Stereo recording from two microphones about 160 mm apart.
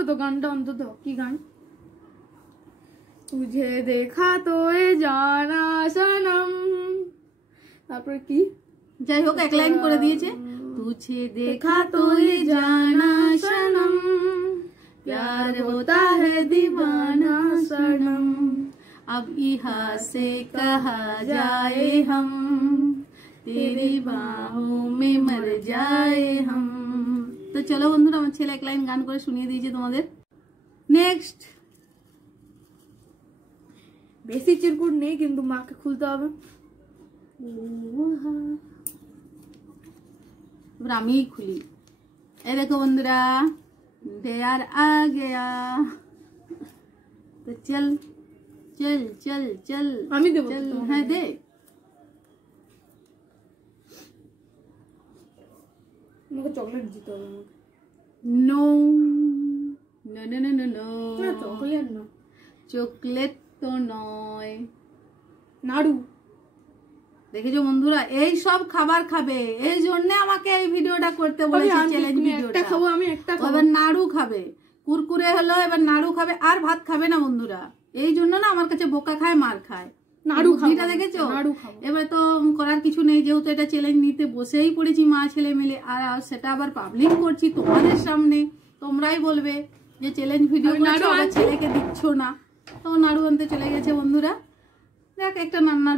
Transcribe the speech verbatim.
तो गानটা অন্তত কি গান तुझे देखा तो ये जाना सनम তারপর কি যাই হোক এক লাইন করে দিয়েছে तुझे देखा तो ये जाना सनम प्यार होता है दीवाना सनम अब यहाँ से कहा जाए हम तेरी बाहों में मर जाए हम। तो चलो बंधुरा আমার ছেলে এক লাইন গান করে শুনিয়ে দিয়েছে তোমাদের। নেক্সট বেশি চিরকুট নেই কিন্তু মাকে খুলতে হবে। এবার আমি খুলি। এই দেখো বন্ধুরা ढेर आ गया तो चल चल चल चल আমি দেব চল হ্যাঁ দে আমাকে চকলেট দিতে হবে আমাকে no no no no no না চকলেট না চকলেট তো নয় নাড়ু। দেখেছো বন্ধুরা এই সব খাবার খাবে এই জন্য আমাকে এই ভিডিওটা করতে বলেছে চ্যালেঞ্জ ভিডিওটা। একটা খাবো আমি একটা খাবো এবার নাড়ু খাবে কুরকুরে হলো এবার নাড়ু খাবে আর ভাত খাবে না বন্ধুরা এই জন্য না আমার কাছে বোকা খায় মার খায় নাড়ু খাওয়া দেখেছো নাড়ু খাবো। এবার তো করার কিছু নেই যেহেতু এটা চ্যালেঞ্জ নিতে বসেই পড়েছি মা ছেলে মিলে আর সেটা আবার পাবলিক করছি তোমাদের সামনে তোমরাই বলবে যে চ্যালেঞ্জ ভিডিও করছো আর ছেলেকে দিচ্ছ না। তো নাড়ু আনতে চলে গেছে বন্ধুরা দেখ একটা নাড়ু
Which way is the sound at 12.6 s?
20° left (ahead or behind).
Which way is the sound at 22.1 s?
15° left (ahead or behind).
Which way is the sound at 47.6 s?
15° left (ahead or behind).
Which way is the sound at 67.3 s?
15° left (ahead or behind).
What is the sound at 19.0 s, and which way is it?
Mantra, 20° left (ahead or behind).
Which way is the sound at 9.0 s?
20° left (ahead or behind).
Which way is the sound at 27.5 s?
15° left (ahead or behind).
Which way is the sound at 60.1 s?
15° left (ahead or behind).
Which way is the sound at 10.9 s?
15° left (ahead or behind).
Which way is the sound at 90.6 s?
5° right (ahead or behind).